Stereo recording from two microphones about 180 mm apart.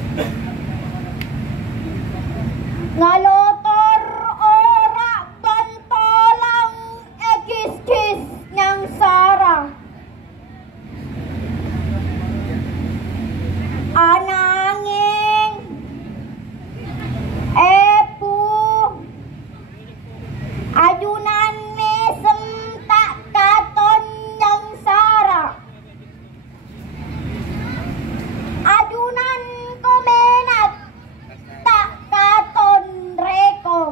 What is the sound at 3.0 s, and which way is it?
Child singing, 40° left (ahead or behind).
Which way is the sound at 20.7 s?
40° left (ahead or behind).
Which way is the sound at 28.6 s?
40° left (ahead or behind).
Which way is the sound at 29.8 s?
40° left (ahead or behind).